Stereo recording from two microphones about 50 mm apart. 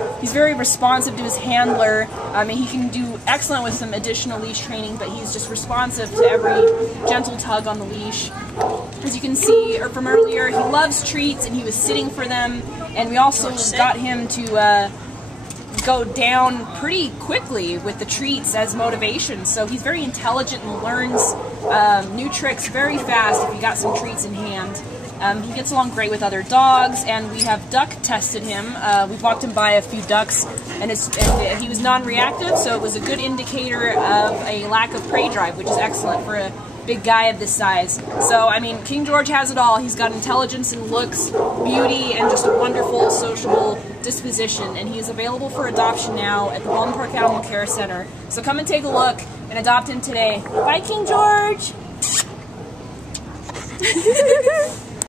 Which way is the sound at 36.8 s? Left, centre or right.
Left.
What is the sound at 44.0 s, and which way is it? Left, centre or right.
A woman's voice, left.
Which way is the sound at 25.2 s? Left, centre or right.
Left.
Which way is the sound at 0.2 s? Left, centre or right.
Left.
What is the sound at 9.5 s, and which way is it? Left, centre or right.
A woman's voice, left.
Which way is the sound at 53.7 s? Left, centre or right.
Left.